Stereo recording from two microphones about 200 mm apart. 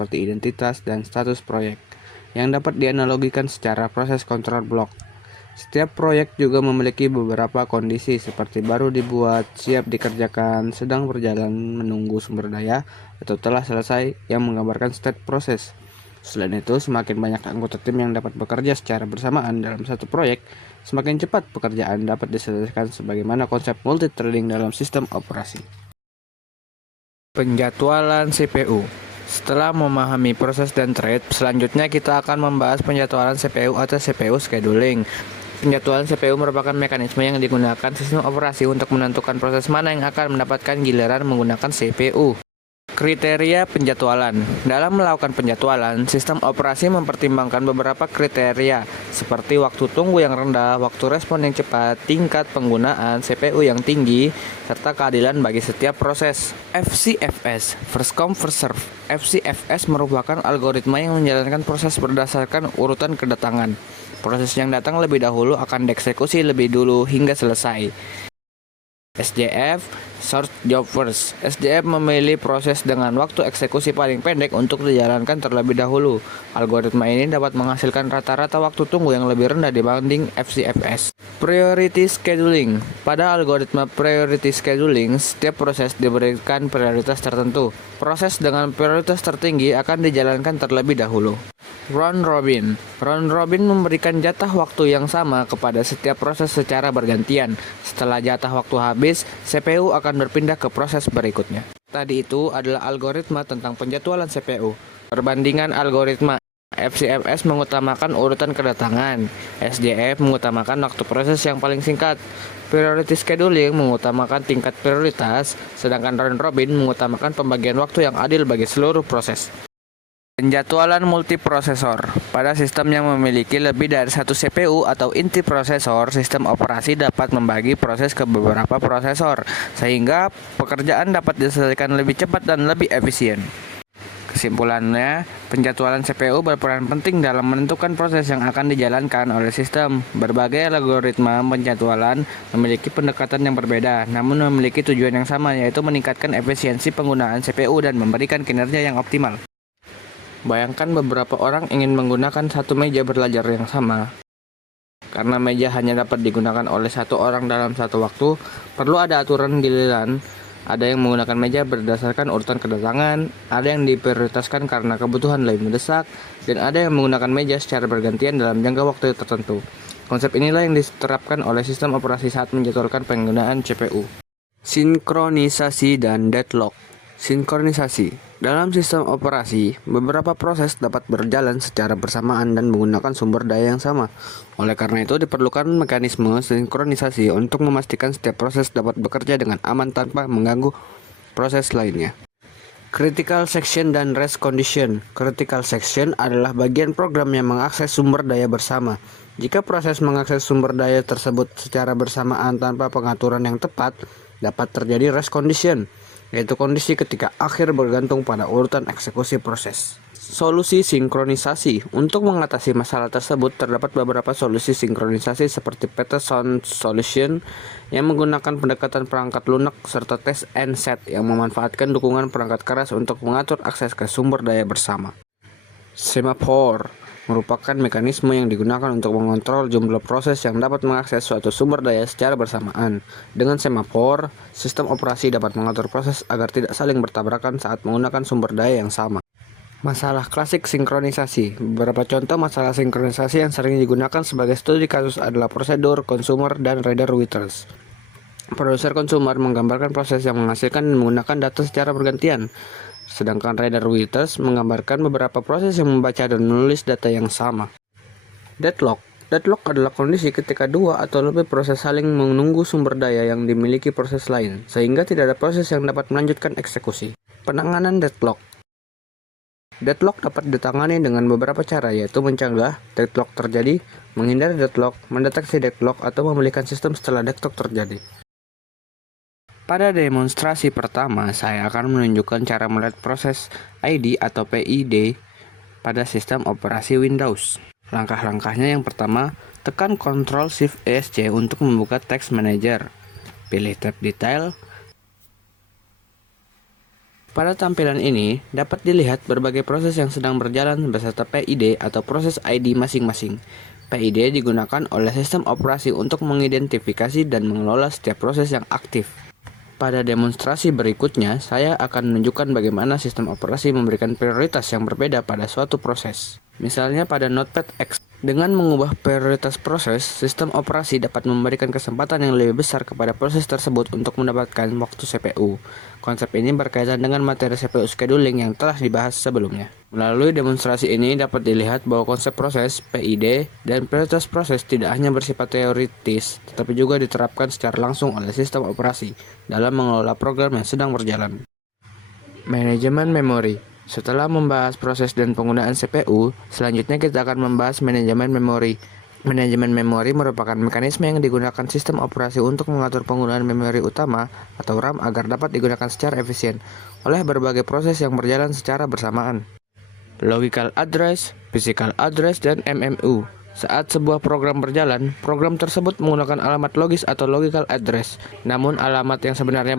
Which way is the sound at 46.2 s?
45° left (ahead or behind).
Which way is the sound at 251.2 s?
35° left (ahead or behind).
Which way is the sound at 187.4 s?
30° left (ahead or behind).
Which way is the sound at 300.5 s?
35° left (ahead or behind).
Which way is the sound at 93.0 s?
40° left (ahead or behind).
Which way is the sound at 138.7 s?
45° left (ahead or behind).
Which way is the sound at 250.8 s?
20° left (ahead or behind).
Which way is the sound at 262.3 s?
25° left (ahead or behind).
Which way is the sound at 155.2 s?
25° left (ahead or behind).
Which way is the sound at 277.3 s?
30° left (ahead or behind).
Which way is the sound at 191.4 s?
45° left (ahead or behind).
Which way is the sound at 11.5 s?
15° left (ahead or behind).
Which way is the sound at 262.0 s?
10° left (ahead or behind).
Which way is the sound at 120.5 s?
50° left (ahead or behind).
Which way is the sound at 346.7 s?
45° left (ahead or behind).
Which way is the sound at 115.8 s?
45° left (ahead or behind).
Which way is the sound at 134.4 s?
45° left (ahead or behind).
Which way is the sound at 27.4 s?
40° left (ahead or behind).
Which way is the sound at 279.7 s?
40° left (ahead or behind).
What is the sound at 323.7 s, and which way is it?
Speech, 35° left (ahead or behind).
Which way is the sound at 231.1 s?
30° left (ahead or behind).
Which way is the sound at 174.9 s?
45° left (ahead or behind).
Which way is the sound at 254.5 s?
35° left (ahead or behind).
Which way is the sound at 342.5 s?
25° left (ahead or behind).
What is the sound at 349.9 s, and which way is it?
Speech, 35° left (ahead or behind).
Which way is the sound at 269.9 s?
30° left (ahead or behind).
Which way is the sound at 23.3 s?
25° left (ahead or behind).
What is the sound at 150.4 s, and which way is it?
Speech, 30° left (ahead or behind).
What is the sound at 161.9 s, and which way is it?
Speech, 25° left (ahead or behind).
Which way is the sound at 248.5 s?
35° left (ahead or behind).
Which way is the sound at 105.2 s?
45° left (ahead or behind).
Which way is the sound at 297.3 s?
35° left (ahead or behind).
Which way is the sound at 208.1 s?
25° left (ahead or behind).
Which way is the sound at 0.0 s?
25° left (ahead or behind).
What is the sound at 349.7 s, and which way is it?
Speech, 25° left (ahead or behind).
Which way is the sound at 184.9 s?
40° left (ahead or behind).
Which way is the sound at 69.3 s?
40° left (ahead or behind).